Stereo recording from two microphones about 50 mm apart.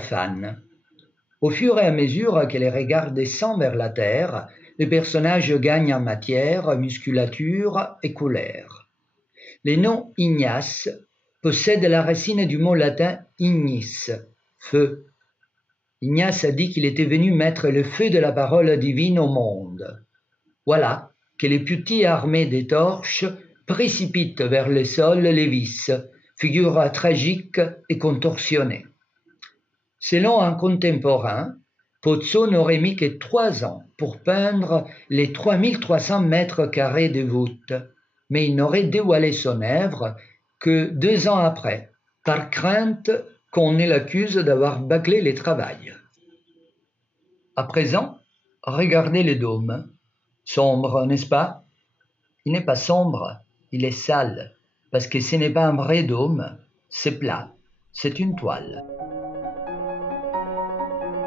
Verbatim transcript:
fan. Au fur et à mesure que les regards descendent vers la terre, le personnage gagne en matière, musculature et couleur. Le nom Ignace possède la racine du mot latin ignis, feu. Ignace a dit qu'il était venu mettre le feu de la parole divine au monde. Voilà que le petit armé des torches précipite vers le sol les vices, figure tragique et contorsionnée. Selon un contemporain, Pozzo n'aurait mis que trois ans pour peindre les trois mille trois cents mètres carrés de voûte, mais il n'aurait dévoilé son œuvre que deux ans après, par crainte qu'on ne l'accuse d'avoir bâclé les travaux. À présent, regardez le dôme. Sombre, n'est-ce pas? Il n'est pas sombre, il est sale, parce que ce n'est pas un vrai dôme, c'est plat, c'est une toile.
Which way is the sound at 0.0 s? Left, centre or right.
Left.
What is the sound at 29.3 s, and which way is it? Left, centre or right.
Tick-tock, centre.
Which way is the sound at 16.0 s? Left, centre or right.
Left.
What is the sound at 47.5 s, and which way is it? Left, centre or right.
Speech, left.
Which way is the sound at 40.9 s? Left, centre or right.
Left.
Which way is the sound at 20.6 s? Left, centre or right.
Left.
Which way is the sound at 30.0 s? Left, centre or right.
Left.